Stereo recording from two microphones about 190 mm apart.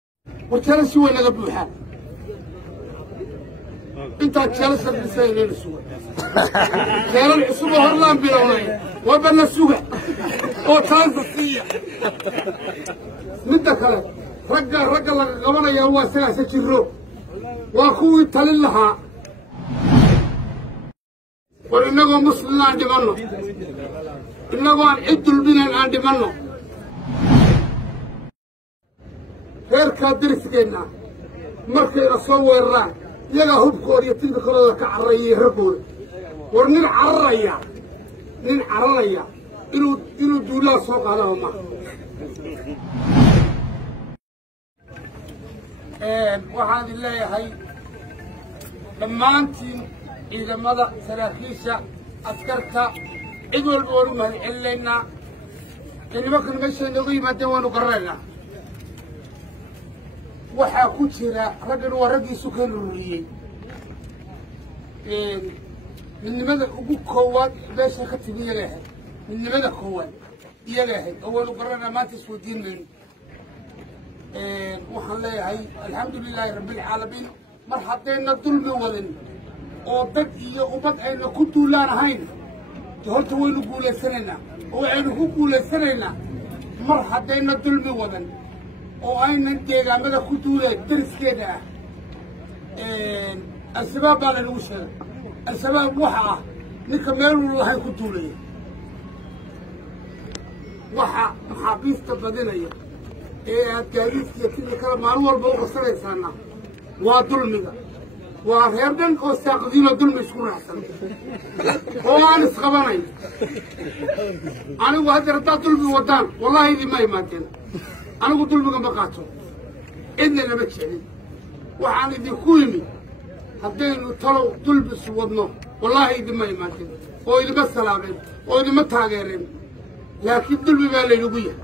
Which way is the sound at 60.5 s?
25° right (ahead or behind).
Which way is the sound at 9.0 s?
10° right (ahead or behind).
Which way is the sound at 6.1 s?
20° left (ahead or behind).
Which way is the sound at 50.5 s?
30° right (ahead or behind).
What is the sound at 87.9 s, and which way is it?
A man's voice, 40° right (ahead or behind).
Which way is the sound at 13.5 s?
15° right (ahead or behind).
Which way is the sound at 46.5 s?
30° right (ahead or behind).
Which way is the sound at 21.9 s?
10° right (ahead or behind).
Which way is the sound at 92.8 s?
15° right (ahead or behind).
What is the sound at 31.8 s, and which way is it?
A man's voice, 10° right (ahead or behind).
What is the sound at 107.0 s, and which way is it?
Speech, 10° right (ahead or behind).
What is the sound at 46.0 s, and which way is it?
Speech, 15° right (ahead or behind).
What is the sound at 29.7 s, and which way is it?
A man's voice, 15° right (ahead or behind).